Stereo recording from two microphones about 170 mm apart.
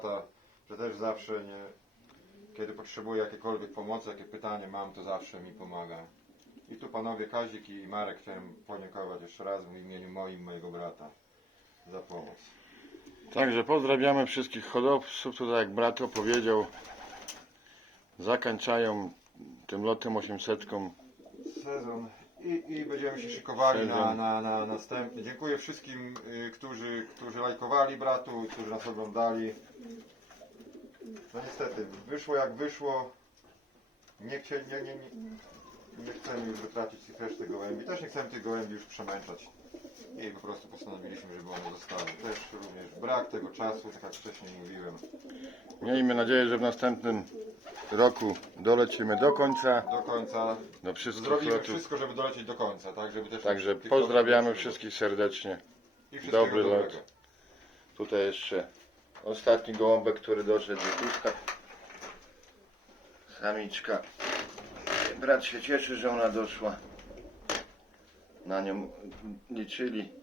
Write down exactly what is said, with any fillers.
że też zawsze nie, kiedy potrzebuję jakiejkolwiek pomocy, jakie pytanie mam, to zawsze mi pomaga. I tu panowie Kazik i Marek chciałem podziękować jeszcze raz w imieniu moim, mojego brata za pomoc. Także pozdrawiamy wszystkich hodowców, tutaj jak brat opowiedział, zakończają tym lotem osiemsetką sezon i, i będziemy się szykowali na, na, na następny. Dziękuję wszystkim, y, którzy, którzy lajkowali bratu, którzy nas oglądali. No niestety, wyszło jak wyszło. Nie, chcie, nie, nie, nie, nie chcemy już wytracić tych reszty gołębi. Też nie chcemy tych gołębi już przemęczać. I po prostu postanowiliśmy, żeby one zostały. Też również brak tego czasu, tak jak wcześniej mówiłem. Miejmy nadzieję, że w następnym roku dolecimy do końca. Do końca. Do wszystkich Zrobimy lotów. wszystko, żeby dolecieć do końca. Tak, żeby też Także pozdrawiamy wszystkich serdecznie. I Dobry dobrego. lot. Tutaj jeszcze ostatni gołąbek, który doszedł do tuska. Samiczka. Brat się cieszy, że ona doszła. Na nią liczyli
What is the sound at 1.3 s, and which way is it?
Speech, 30° right (ahead or behind).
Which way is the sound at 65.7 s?
15° right (ahead or behind).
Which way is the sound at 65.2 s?
5° right (ahead or behind).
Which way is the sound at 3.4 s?
25° right (ahead or behind).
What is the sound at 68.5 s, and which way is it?
Speech, centre (ahead or behind).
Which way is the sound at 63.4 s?
Centre (ahead or behind).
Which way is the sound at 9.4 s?
35° right (ahead or behind).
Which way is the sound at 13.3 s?
10° right (ahead or behind).